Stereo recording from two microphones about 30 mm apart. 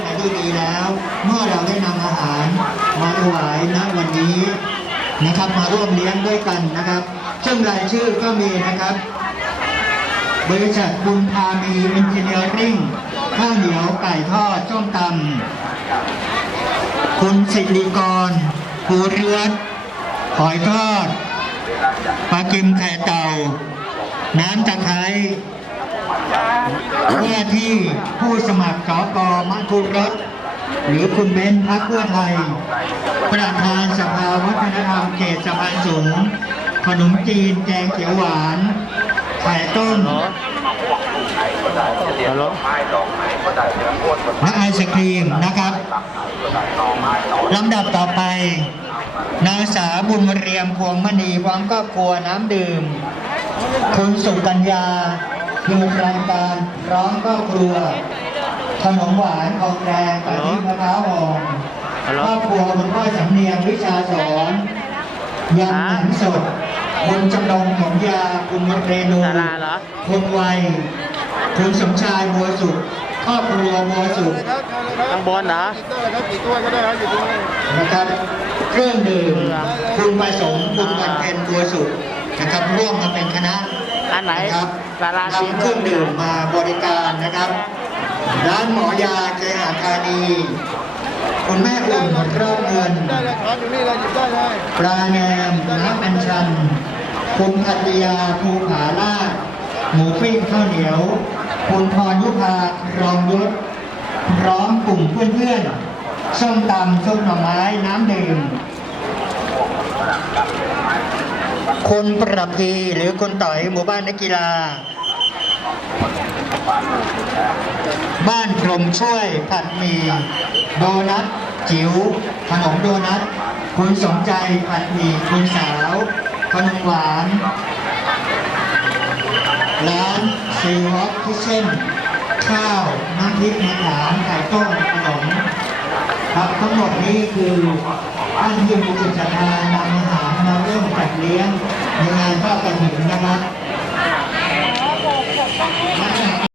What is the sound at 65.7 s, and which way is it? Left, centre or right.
Speech, centre.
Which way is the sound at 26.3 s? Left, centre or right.
Centre.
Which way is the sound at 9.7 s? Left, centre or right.
Left.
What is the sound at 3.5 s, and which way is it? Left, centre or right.
A man's voice, right.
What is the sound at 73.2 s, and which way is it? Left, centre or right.
A man's voice, centre.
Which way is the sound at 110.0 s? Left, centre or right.
Centre.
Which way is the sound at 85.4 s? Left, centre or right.
Centre.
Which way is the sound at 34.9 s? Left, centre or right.
Centre.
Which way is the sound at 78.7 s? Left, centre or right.
Right.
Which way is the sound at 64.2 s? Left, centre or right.
Right.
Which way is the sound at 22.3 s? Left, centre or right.
Right.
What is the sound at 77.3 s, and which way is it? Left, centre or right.
A man's voice, centre.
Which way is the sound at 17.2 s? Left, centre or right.
Centre.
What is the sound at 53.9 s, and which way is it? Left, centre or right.
A man's voice, right.